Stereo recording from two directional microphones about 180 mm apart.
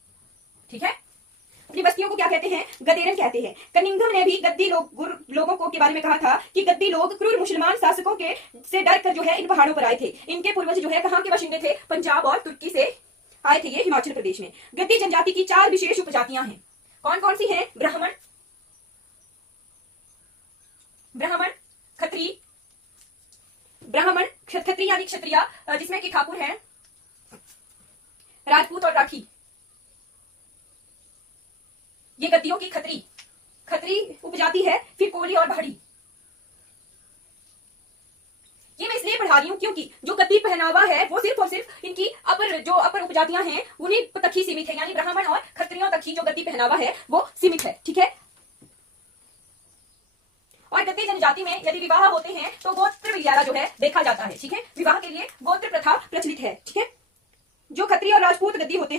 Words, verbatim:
ठीक है। अपनी बस्तियों को क्या कहते हैं? गदेरन कहते हैं। कनिंघम ने भी गद्दी लोग, लोगों को के बारे में कहा था कि गद्दी लोग क्रूर मुसलमान शासकों के से डर कर जो है इन पहाड़ों पर आए थे। इनके पूर्वज जो है कहाँ के बाशिंदे थे? पंजाब और तुर्की से आए थे, ये हिमाचल प्रदेश में। गद्दी जनजाति की चार विशेष उपजातियां हैं। कौन कौन सी हैं? ब्राह्मण, ब्राह्मण खत्री, ब्राह्मण क्षत्रिय यानी क्षत्रिया जिसमें कि ठाकुर हैं, राजपूत और राठी, ये गद्दियों की खत्री खत्री उपजाति है। फिर कोली और भाड़ी। ये मैं इसलिए पढ़ा रही हूं क्योंकि जो गद्दी पहनावा है वो सिर्फ और सिर्फ इनकी अपर जो अपर उपजातियां हैं उन्हीं तक ही सीमित है, यानी ब्राह्मण और खत्रियों तक ही जो गद्दी पहनावा है वो सीमित है। ठीक है। और गद्दी जनजाति में यदि विवाह होते हैं तो गोत्र विचारा जो है देखा जाता है। ठीक है। विवाह के लिए गोत्र प्रथा प्रचलित है। ठीक है। जो खत्री और राजपूत गद्दी होते हैं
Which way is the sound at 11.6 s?
15° right (ahead or behind).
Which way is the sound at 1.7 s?
40° right (ahead or behind).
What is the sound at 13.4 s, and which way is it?
A woman's voice, 30° right (ahead or behind).